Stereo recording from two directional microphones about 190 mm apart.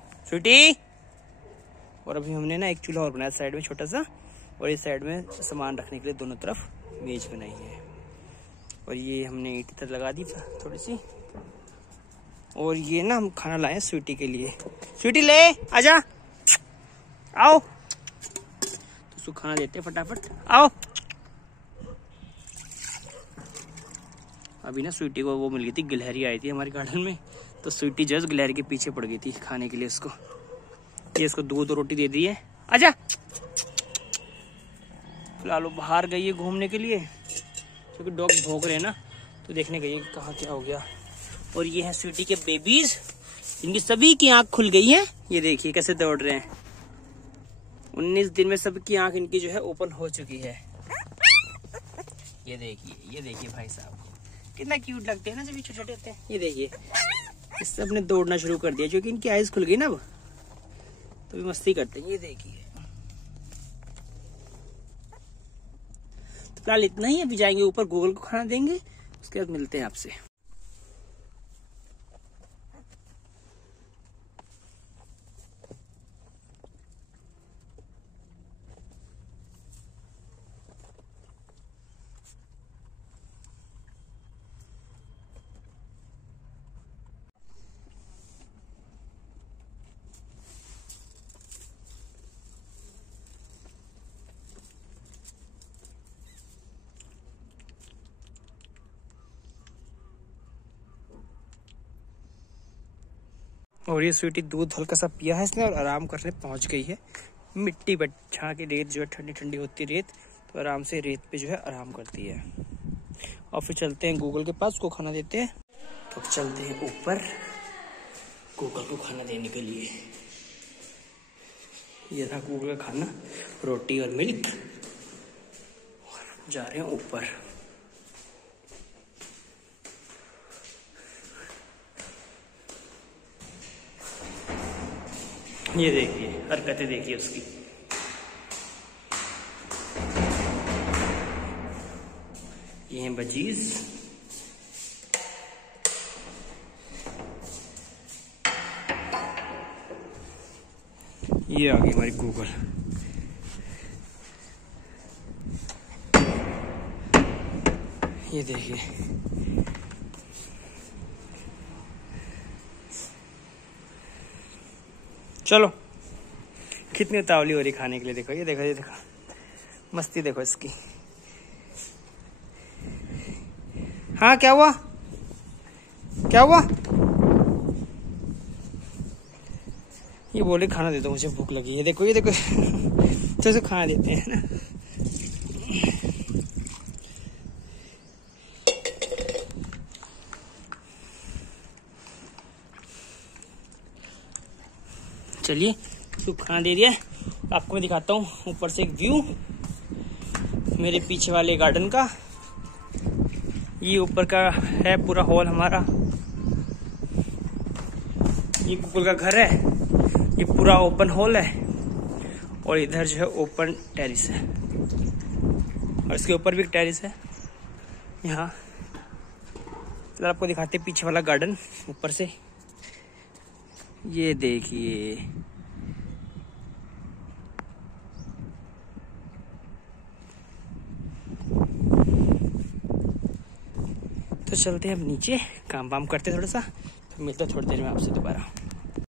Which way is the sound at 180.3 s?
10° right (ahead or behind).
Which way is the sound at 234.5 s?
10° right (ahead or behind).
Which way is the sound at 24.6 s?
20° right (ahead or behind).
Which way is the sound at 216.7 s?
Centre (ahead or behind).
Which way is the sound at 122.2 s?
10° right (ahead or behind).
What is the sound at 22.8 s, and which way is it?
Dog, 45° right (ahead or behind).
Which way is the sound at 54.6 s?
Centre (ahead or behind).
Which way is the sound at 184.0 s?
45° right (ahead or behind).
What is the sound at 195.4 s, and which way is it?
Speech, 20° right (ahead or behind).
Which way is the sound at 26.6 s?
25° right (ahead or behind).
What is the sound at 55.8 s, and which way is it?
Speech, 10° right (ahead or behind).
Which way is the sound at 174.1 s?
10° right (ahead or behind).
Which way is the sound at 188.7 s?
55° right (ahead or behind).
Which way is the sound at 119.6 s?
45° right (ahead or behind).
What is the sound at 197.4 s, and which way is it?
Speech, 25° right (ahead or behind).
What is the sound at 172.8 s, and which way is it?
Vehicle, 15° right (ahead or behind).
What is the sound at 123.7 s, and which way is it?
A man's voice, 25° right (ahead or behind).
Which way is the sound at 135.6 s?
5° right (ahead or behind).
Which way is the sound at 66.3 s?
15° right (ahead or behind).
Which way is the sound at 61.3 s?
25° right (ahead or behind).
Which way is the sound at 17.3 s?
15° right (ahead or behind).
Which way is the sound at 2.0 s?
20° right (ahead or behind).